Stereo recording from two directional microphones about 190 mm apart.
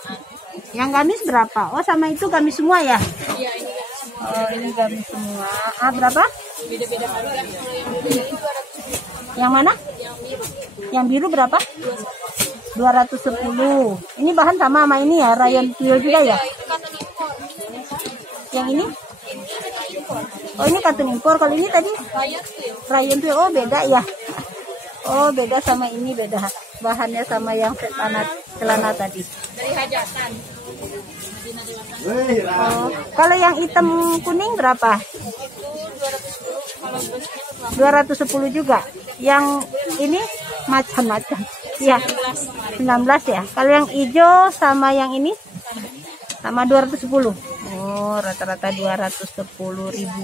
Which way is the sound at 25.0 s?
15° right (ahead or behind).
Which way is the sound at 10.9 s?
25° right (ahead or behind).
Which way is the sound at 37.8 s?
5° right (ahead or behind).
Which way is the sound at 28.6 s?
Centre (ahead or behind).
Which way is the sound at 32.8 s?
15° right (ahead or behind).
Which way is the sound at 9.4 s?
25° right (ahead or behind).